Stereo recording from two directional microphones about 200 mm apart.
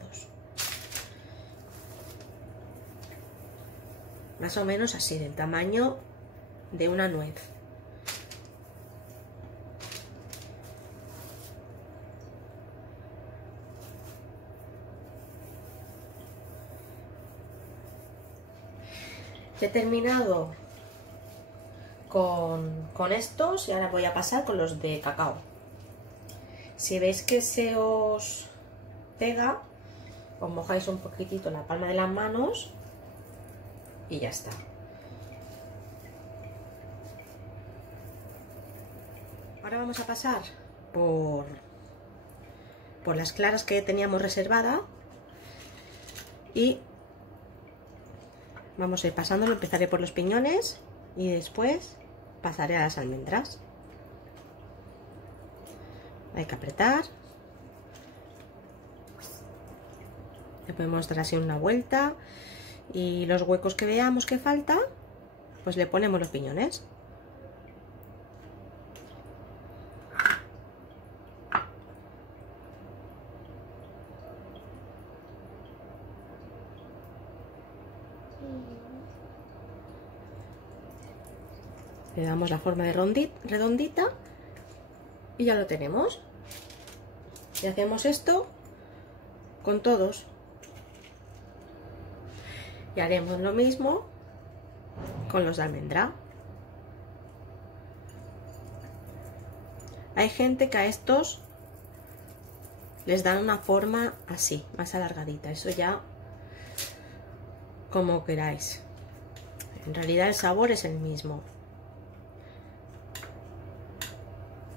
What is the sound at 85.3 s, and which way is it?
A woman's voice, 50° left (ahead or behind).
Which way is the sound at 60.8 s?
55° left (ahead or behind).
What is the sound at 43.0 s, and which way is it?
Speech, 55° left (ahead or behind).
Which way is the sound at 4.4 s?
50° left (ahead or behind).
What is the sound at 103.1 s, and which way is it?
Speech, 50° left (ahead or behind).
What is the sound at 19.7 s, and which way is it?
Speech, 45° left (ahead or behind).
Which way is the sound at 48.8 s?
50° left (ahead or behind).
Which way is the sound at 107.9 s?
50° left (ahead or behind).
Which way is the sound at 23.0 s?
20° left (ahead or behind).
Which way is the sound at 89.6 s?
50° left (ahead or behind).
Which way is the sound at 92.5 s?
55° left (ahead or behind).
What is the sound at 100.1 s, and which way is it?
Speech, 50° left (ahead or behind).